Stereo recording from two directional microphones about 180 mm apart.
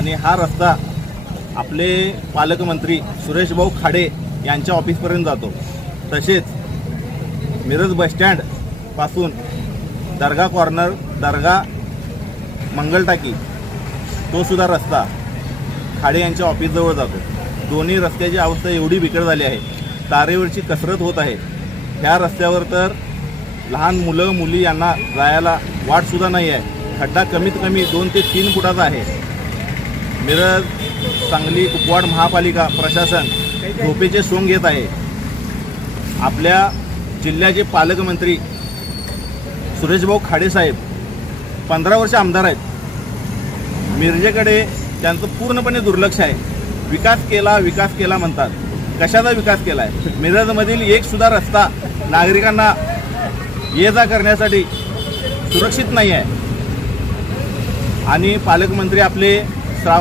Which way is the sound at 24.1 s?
25° right (ahead or behind).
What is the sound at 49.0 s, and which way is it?
Speech, 20° right (ahead or behind).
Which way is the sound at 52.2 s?
25° right (ahead or behind).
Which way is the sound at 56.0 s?
30° right (ahead or behind).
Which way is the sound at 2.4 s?
25° right (ahead or behind).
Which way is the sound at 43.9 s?
25° right (ahead or behind).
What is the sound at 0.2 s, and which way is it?
Speech, 15° right (ahead or behind).